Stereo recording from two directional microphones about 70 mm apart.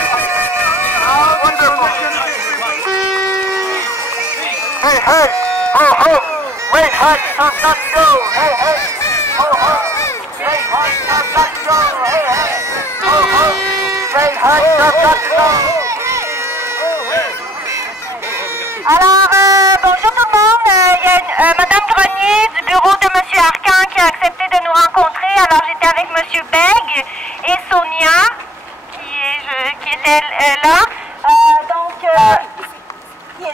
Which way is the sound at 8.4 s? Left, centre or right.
Right.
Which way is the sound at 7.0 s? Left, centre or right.
Right.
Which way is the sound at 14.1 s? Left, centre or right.
Right.